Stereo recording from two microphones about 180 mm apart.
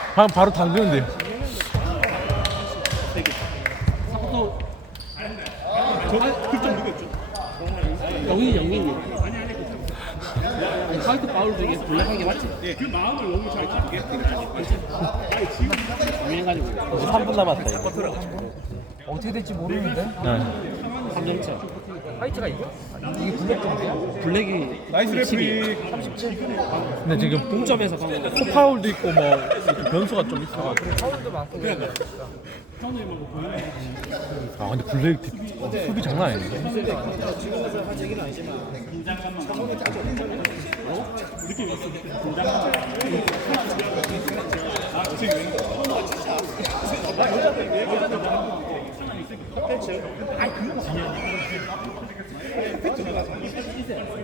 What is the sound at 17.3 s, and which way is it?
Speech, 15° right (ahead or behind).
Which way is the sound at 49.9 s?
65° right (ahead or behind).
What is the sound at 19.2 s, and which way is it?
A man's voice, 20° right (ahead or behind).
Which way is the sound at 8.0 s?
60° right (ahead or behind).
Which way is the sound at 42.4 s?
60° left (ahead or behind).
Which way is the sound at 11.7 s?
60° right (ahead or behind).